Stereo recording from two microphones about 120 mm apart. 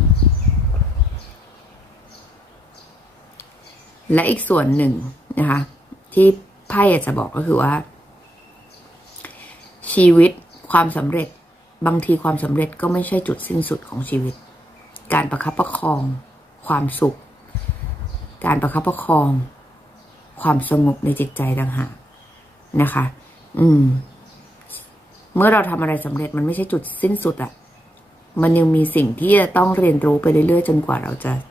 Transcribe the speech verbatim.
และอีกส่วนหนึ่งนะคะที่ไพ่อยากจะบอกก็คือว่าชีวิตความสำเร็จบางทีความสำเร็จก็ไม่ใช่จุดสิ้นสุดของชีวิตการประคับประคองความสุขการประคับประคองความสงบในจิตใจต่างหากนะคะอืมเมื่อเราทำอะไรสำเร็จมันไม่ใช่จุดสิ้นสุดอะมันยังมีสิ่งที่จะต้องเรียนรู้ไปเรื่อยๆจนกว่าเราจะ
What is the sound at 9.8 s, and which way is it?
Speech, 10° left (ahead or behind).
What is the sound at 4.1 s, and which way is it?
Speech, 15° left (ahead or behind).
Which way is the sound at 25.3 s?
15° left (ahead or behind).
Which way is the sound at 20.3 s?
15° left (ahead or behind).